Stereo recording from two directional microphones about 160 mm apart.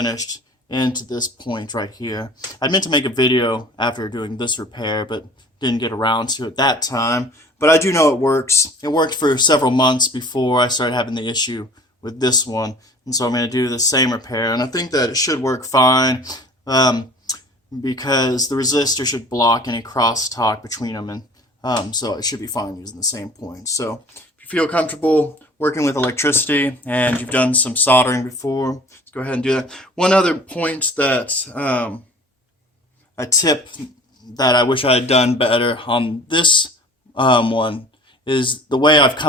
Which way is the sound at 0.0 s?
25° left (ahead or behind).